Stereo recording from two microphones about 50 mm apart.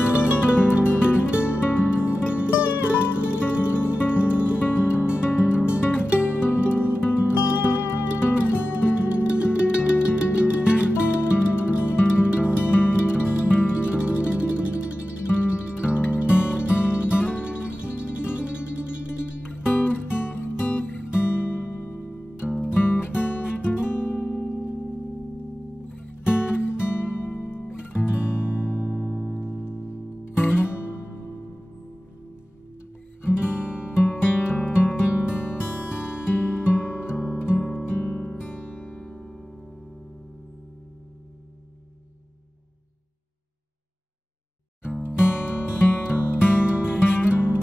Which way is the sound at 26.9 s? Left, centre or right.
Left.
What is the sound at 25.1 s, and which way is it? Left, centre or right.
Music, right.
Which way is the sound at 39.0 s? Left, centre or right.
Centre.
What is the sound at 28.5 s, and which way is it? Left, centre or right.
Music, left.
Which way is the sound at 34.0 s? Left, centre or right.
Left.